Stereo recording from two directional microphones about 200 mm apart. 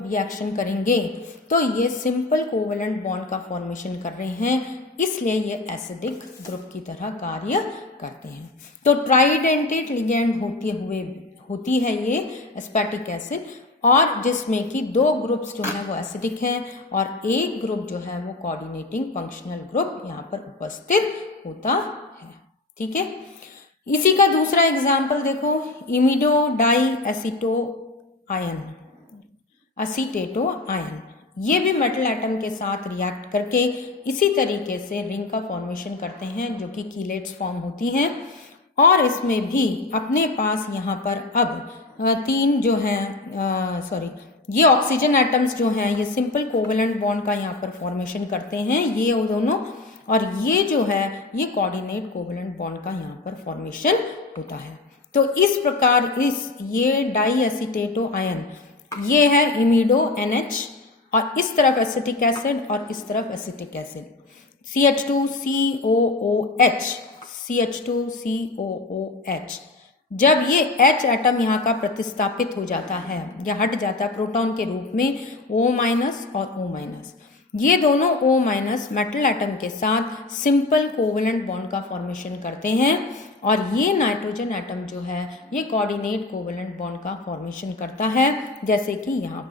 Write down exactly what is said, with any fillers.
Reaction करेंगे तो ये सिंपल कोवेलेंट बॉन्ड का फॉर्मेशन कर रहे हैं, इसलिए ये एसिडिक ग्रुप की तरह कार्य करते हैं। तो ट्राइडेंटेट लिगेंड होती हुए होती है ये एस्पार्टिक एसिड, और जिसमें कि दो ग्रुप्स जो है वो एसिडिक हैं और एक ग्रुप जो है वो कोऑर्डिनेटिंग फंक्शनल ग्रुप यहाँ पर उपस्थित होता है। ठीक है, इसी का दूसरा एग्जाम्पल देखो, इमिडो डाई एसिटो आयन एसीटेटो आयन, ये भी मेटल एटम के साथ रिएक्ट करके इसी तरीके से रिंग का फॉर्मेशन करते हैं जो कि कीलेट्स फॉर्म होती हैं, और इसमें भी अपने पास यहाँ पर अब तीन जो हैं सॉरी ये ऑक्सीजन एटम्स जो हैं ये सिंपल कोवेलेंट बॉन्ड का यहाँ पर फॉर्मेशन करते हैं ये दोनों, और ये जो है ये कोऑर्डिनेट कोवेलेंट बॉन्ड का यहाँ पर फॉर्मेशन होता है। तो इस प्रकार इस ये डाई एसीटेटो आयन ये है इमिडो एन एच, और इस तरफ एसिटिक एसिड और इस तरफ acetic acid C H two सी ओ O H C H two सी ओ ओ एच। जब ये H एटम यहाँ का प्रतिस्थापित हो जाता है या हट जाता है प्रोटॉन के रूप में O माइनस और O माइनस, ये दोनों O माइनस मेटल एटम के साथ सिंपल कोवेलेंट बॉन्ड का फॉर्मेशन करते हैं, और ये नाइट्रोजन एटम जो है ये कोऑर्डिनेट कोवेलेंट बॉन्ड का फॉर्मेशन करता है, जैसे कि यहाँ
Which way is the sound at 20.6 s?
40° left (ahead or behind).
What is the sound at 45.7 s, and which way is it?
A woman's voice, 40° left (ahead or behind).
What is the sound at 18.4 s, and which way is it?
A woman's voice, 40° left (ahead or behind).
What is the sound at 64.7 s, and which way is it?
A woman's voice, 45° left (ahead or behind).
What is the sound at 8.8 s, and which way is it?
A woman's voice, 40° left (ahead or behind).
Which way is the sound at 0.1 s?
40° left (ahead or behind).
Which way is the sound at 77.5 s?
40° left (ahead or behind).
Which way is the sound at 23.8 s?
40° left (ahead or behind).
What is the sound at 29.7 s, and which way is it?
A woman's voice, 40° left (ahead or behind).